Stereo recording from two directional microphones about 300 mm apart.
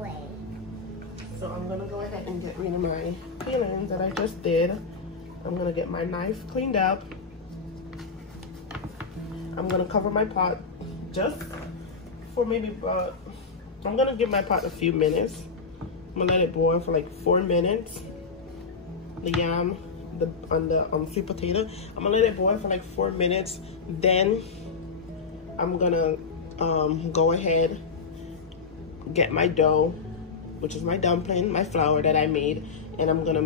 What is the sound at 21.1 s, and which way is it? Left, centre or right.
Speech, centre.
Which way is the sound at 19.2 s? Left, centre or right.
Left.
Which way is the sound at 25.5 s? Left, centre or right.
Left.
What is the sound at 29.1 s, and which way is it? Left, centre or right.
Speech, left.